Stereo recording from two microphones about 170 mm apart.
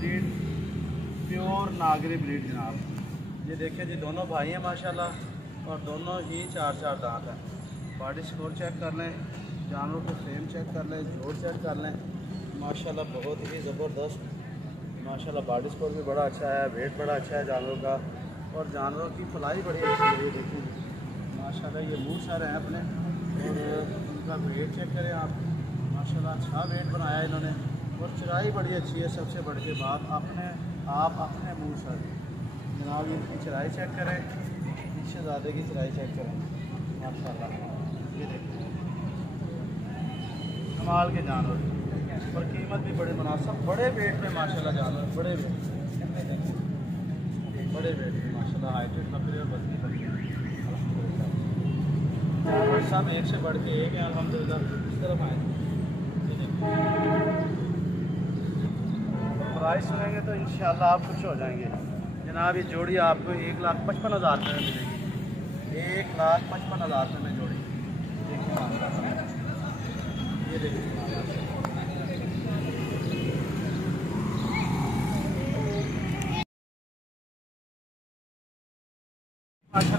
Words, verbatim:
Breed pure नागरी breed जनाब। ये देखें जी दोनों भाई हैं माशाल्लाह और दोनों ही चार चार दांत हैं। बॉडी स्कोर चेक कर लें, जानवर को फ्रेम चेक कर लें, जोड़ चेक कर लें। माशाल्लाह बहुत ही ज़बरदस्त माशाल्लाह बॉडी स्कोर भी बड़ा अच्छा है, वेट बड़ा अच्छा है जानवर का और जानवरों की फलाई बड़ी अच्छी है। ये देखिए माशाल्लाह ये मुँह सारे हैं अपने और उनका वेट चेक करें आप। माशाल्लाह अच्छा वेट बनाया इन्होंने और चराई बड़ी अच्छी है। सबसे बढ़ के बात अपने आप अपने मुँह सर जनाब इनकी चराई चेक करें, पीछे ज़्यादा की चराई चेक करें माशाल्लाह। ये देखिए कमाल के जानवर और कीमत भी बड़े मुनासिब, बड़े वेट में माशाल्लाह जानवर, बड़े वेट बड़े वेट में माशाल्लाह हाइटेड बकरे और बकरी बकरी जानवर सब एक से बढ़ के एक है अल्हम्दुलिल्लाह। इस तरफ आए प्राइस सुनेंगे तो इंशाल्लाह आप खुश हो जाएंगे जनाब। ये जोड़ी आपको एक लाख पचपन हज़ार रुपये में मिलेगी, एक लाख पचपन हज़ार रुपये में जोड़ी। देखिए ये देखिए माशाल्लाह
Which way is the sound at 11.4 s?
25° right (ahead or behind).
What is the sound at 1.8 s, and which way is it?
Speech, 10° right (ahead or behind).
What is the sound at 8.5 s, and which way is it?
Speech, 15° right (ahead or behind).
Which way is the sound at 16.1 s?
15° right (ahead or behind).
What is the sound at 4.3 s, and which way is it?
Speech, 15° right (ahead or behind).